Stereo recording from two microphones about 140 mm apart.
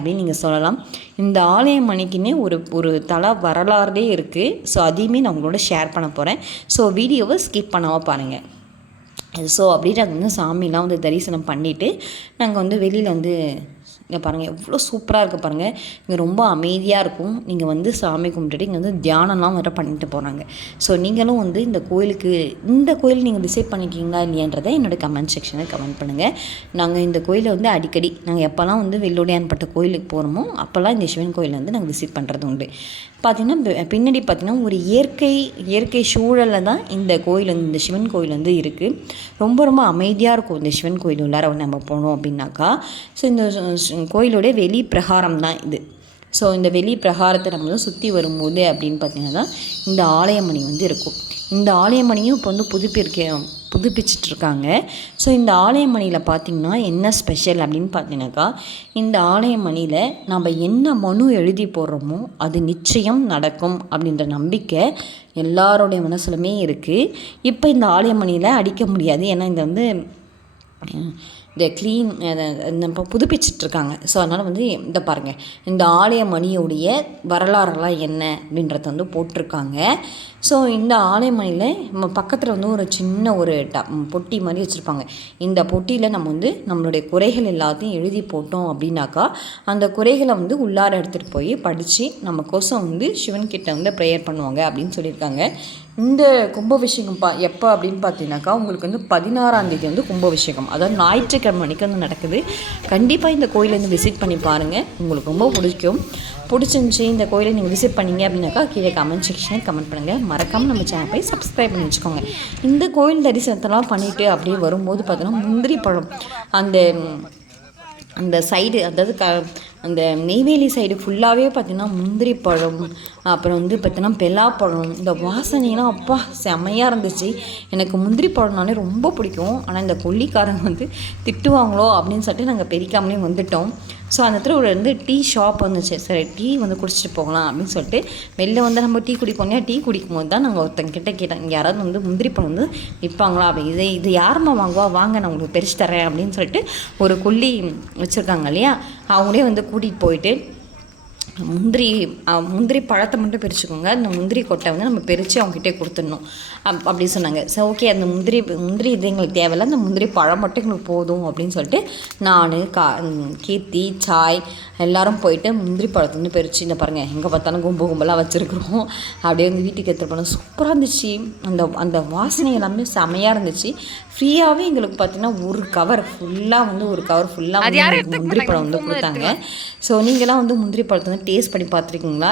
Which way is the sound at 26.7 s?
50° right (ahead or behind).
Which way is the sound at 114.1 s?
45° right (ahead or behind).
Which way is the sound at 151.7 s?
65° right (ahead or behind).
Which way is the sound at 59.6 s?
40° right (ahead or behind).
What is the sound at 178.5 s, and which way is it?
A woman's voice, 50° right (ahead or behind).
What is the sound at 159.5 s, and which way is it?
A woman's voice, 40° right (ahead or behind).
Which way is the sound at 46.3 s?
40° right (ahead or behind).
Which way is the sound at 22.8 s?
50° right (ahead or behind).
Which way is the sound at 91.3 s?
45° right (ahead or behind).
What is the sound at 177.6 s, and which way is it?
Speech, 5° right (ahead or behind).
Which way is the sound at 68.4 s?
45° right (ahead or behind).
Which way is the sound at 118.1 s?
55° right (ahead or behind).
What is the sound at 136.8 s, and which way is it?
A woman's voice, 50° right (ahead or behind).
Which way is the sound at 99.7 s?
35° right (ahead or behind).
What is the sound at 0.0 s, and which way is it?
A woman's voice, 50° right (ahead or behind).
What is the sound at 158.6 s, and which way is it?
Speech, 35° right (ahead or behind).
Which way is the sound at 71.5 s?
40° right (ahead or behind).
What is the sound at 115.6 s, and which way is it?
A woman's voice, 45° right (ahead or behind).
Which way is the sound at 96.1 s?
30° right (ahead or behind).